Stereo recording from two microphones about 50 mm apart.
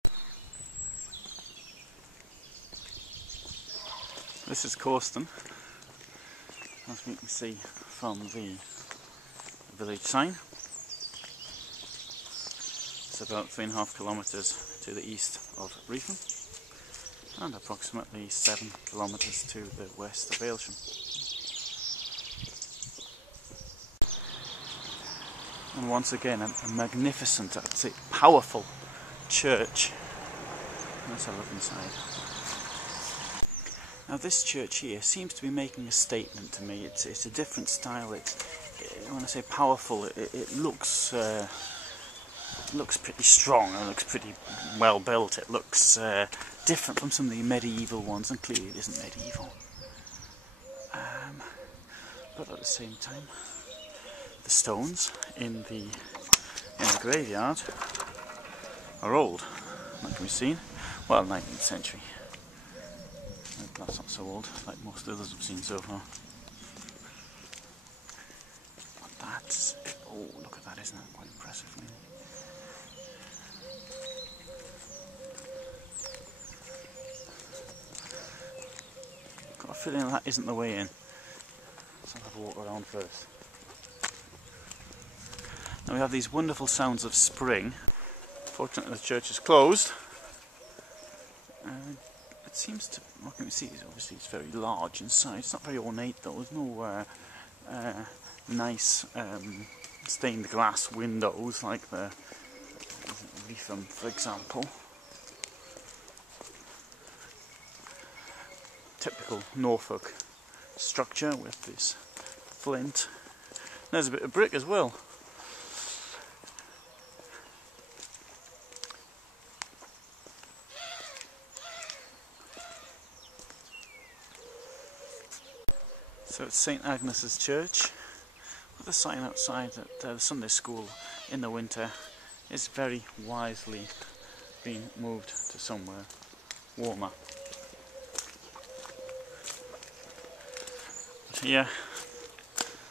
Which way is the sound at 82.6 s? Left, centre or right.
Right.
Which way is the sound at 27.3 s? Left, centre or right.
Right.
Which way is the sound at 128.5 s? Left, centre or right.
Right.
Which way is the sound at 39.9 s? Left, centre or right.
Centre.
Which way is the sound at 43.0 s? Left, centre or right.
Right.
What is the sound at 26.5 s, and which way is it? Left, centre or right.
Speech, right.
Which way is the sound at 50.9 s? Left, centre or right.
Right.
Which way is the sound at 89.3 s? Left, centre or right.
Centre.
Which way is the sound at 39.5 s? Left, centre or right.
Right.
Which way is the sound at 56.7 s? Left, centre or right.
Centre.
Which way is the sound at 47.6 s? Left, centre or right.
Right.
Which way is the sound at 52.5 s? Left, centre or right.
Right.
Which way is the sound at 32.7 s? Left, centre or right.
Right.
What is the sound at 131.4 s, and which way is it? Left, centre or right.
Speech, centre.